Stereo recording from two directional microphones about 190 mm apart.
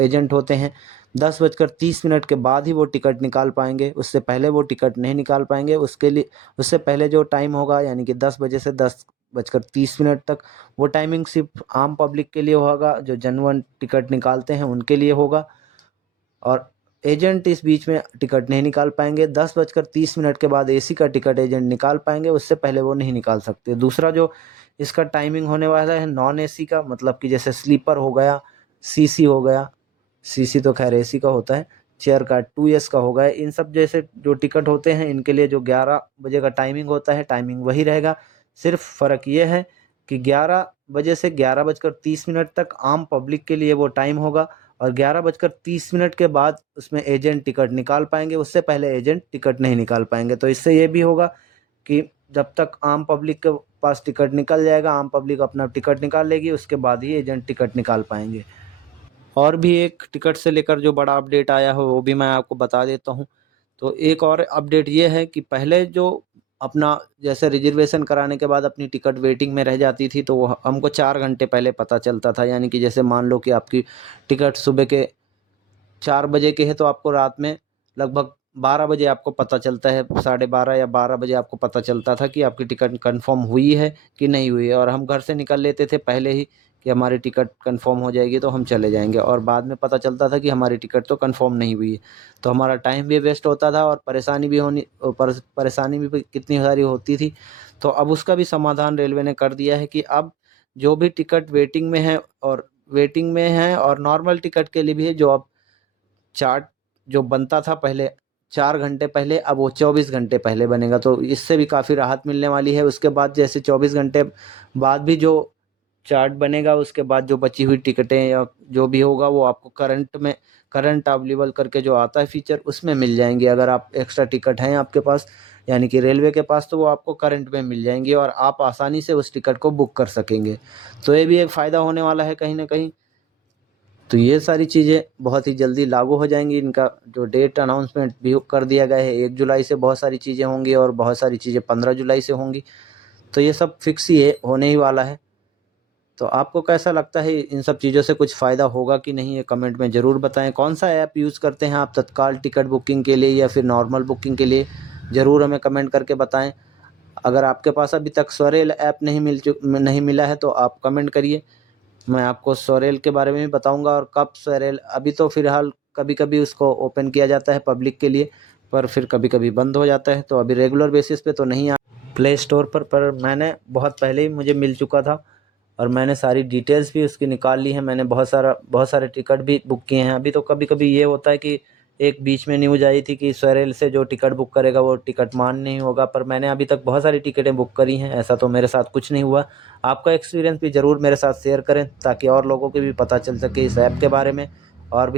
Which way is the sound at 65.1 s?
55° right (ahead or behind).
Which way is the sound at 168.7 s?
40° right (ahead or behind).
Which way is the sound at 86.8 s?
45° right (ahead or behind).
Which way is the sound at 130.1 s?
30° right (ahead or behind).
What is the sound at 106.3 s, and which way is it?
Speech, 40° right (ahead or behind).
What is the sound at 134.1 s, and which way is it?
Speech, 30° right (ahead or behind).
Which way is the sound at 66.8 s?
30° right (ahead or behind).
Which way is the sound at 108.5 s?
30° right (ahead or behind).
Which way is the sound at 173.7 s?
35° right (ahead or behind).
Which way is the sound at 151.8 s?
25° right (ahead or behind).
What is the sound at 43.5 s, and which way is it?
Speech, 45° right (ahead or behind).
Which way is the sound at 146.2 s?
25° right (ahead or behind).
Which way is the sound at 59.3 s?
40° right (ahead or behind).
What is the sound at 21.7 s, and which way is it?
Speech, 35° right (ahead or behind).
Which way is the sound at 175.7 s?
25° right (ahead or behind).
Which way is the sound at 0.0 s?
35° right (ahead or behind).